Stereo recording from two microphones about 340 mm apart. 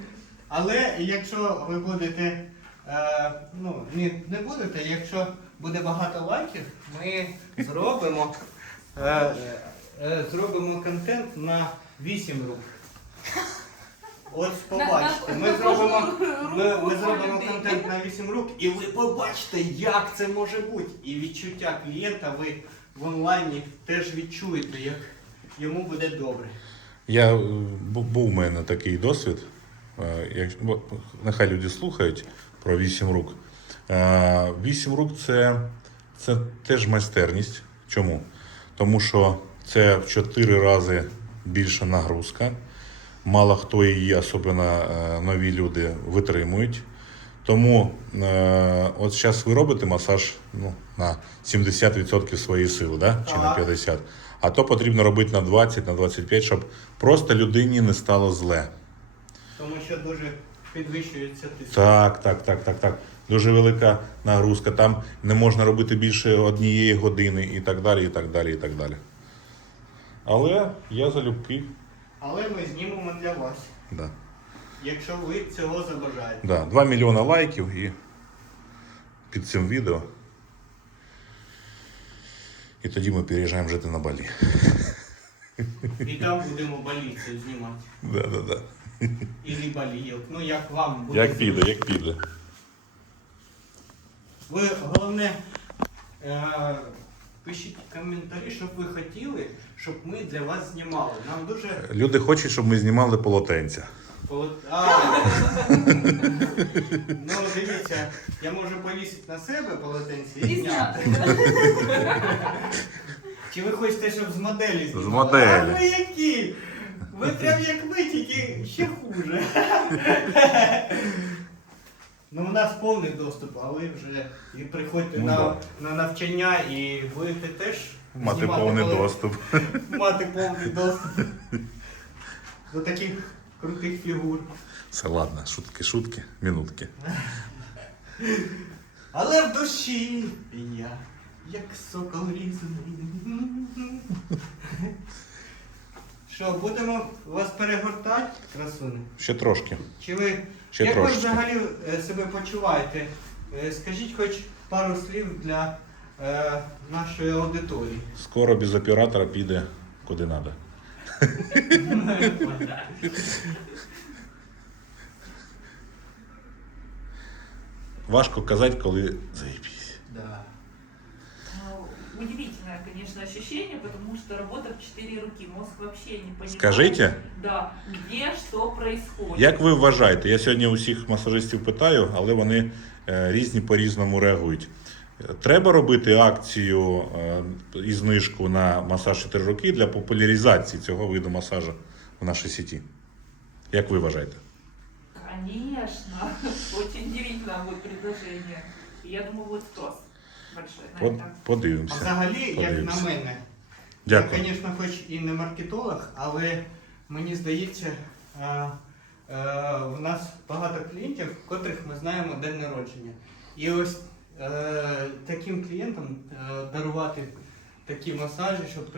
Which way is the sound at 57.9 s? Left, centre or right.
Centre.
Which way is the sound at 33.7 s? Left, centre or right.
Right.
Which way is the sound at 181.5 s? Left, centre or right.
Right.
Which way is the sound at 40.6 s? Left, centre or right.
Centre.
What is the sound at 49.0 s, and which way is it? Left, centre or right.
A man's voice, centre.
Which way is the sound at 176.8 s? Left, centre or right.
Centre.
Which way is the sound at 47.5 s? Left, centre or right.
Right.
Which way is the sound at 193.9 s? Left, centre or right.
Right.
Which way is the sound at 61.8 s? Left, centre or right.
Right.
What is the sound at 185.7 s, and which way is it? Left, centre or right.
Speech, right.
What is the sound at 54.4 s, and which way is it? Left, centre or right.
A man's voice, centre.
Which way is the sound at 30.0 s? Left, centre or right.
Right.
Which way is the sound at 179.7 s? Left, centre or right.
Centre.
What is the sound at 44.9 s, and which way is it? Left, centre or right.
A man's voice, centre.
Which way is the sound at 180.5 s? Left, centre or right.
Right.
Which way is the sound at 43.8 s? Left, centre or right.
Right.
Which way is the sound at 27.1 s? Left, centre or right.
Centre.